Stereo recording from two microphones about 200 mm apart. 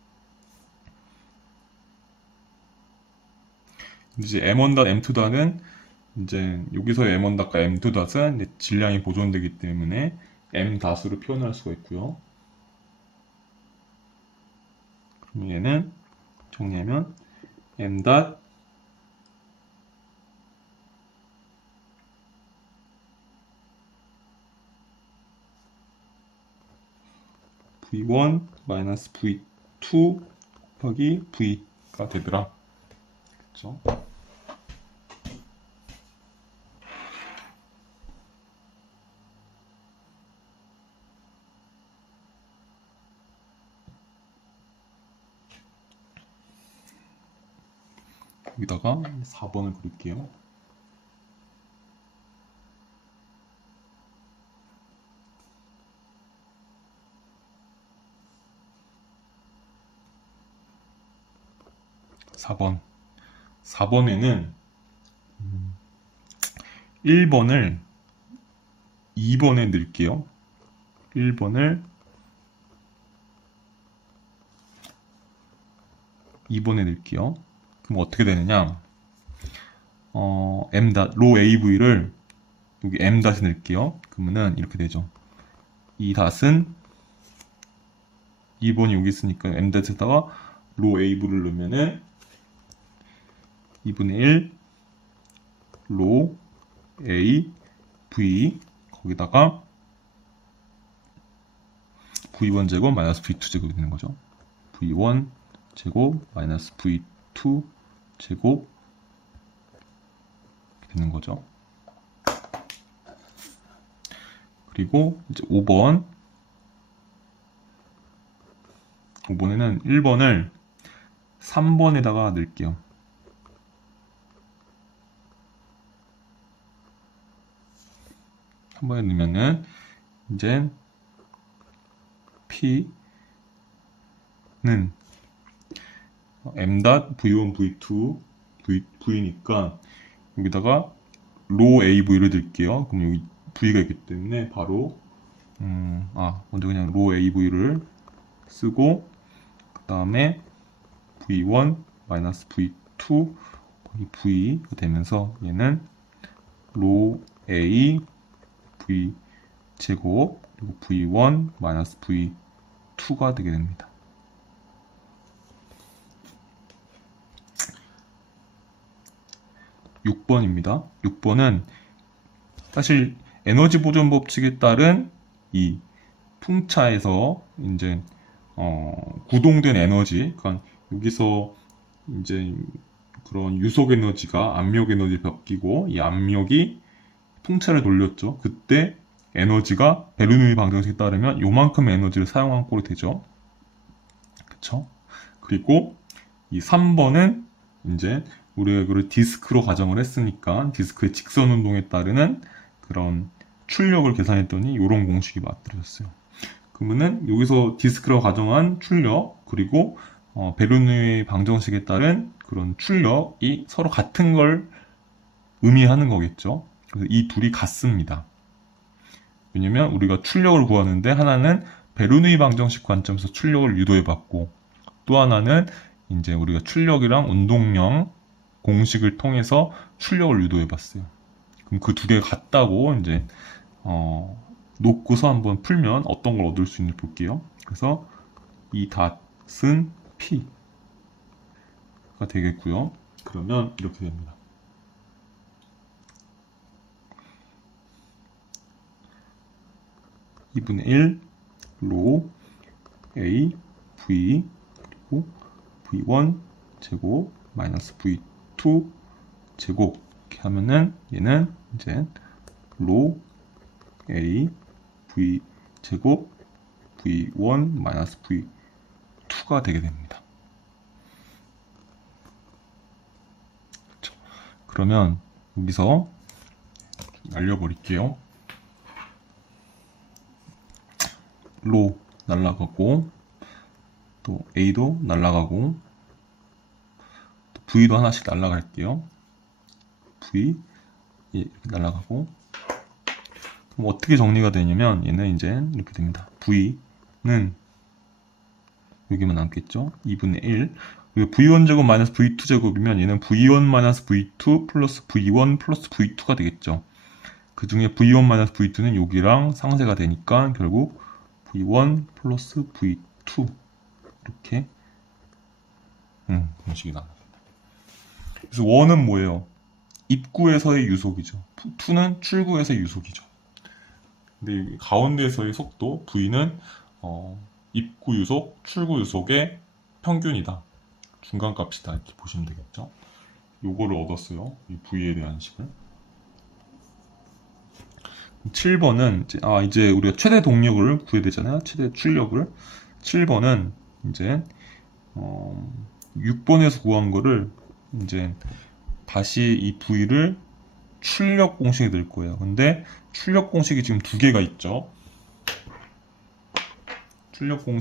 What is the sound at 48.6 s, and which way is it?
Speech, 55° right (ahead or behind).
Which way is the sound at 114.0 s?
60° right (ahead or behind).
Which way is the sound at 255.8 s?
55° right (ahead or behind).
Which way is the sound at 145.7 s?
65° right (ahead or behind).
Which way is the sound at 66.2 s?
60° right (ahead or behind).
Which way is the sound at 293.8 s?
60° right (ahead or behind).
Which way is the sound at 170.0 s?
60° right (ahead or behind).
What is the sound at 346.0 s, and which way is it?
Speech, 60° right (ahead or behind).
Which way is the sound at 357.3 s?
45° right (ahead or behind).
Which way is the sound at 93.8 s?
60° right (ahead or behind).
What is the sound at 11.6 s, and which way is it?
Speech, 55° right (ahead or behind).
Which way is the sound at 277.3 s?
60° right (ahead or behind).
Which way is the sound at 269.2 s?
60° right (ahead or behind).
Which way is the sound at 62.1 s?
60° right (ahead or behind).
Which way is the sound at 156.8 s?
60° right (ahead or behind).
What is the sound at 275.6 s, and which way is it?
Speech, 60° right (ahead or behind).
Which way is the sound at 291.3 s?
55° right (ahead or behind).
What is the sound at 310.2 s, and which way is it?
Speech, 60° right (ahead or behind).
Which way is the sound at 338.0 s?
35° right (ahead or behind).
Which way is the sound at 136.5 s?
50° right (ahead or behind).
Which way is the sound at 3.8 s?
50° right (ahead or behind).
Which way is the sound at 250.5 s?
55° right (ahead or behind).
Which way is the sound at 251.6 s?
55° right (ahead or behind).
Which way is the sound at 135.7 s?
55° right (ahead or behind).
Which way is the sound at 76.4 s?
65° right (ahead or behind).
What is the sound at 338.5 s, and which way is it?
Speech, 55° right (ahead or behind).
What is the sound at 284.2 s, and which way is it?
Speech, 55° right (ahead or behind).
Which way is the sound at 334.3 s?
45° right (ahead or behind).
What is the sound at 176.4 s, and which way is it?
Speech, 65° right (ahead or behind).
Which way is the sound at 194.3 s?
60° right (ahead or behind).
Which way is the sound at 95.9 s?
55° right (ahead or behind).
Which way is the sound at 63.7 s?
65° right (ahead or behind).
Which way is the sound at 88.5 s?
55° right (ahead or behind).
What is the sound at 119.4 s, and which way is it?
Speech, 60° right (ahead or behind).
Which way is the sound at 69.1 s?
55° right (ahead or behind).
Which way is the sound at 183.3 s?
60° right (ahead or behind).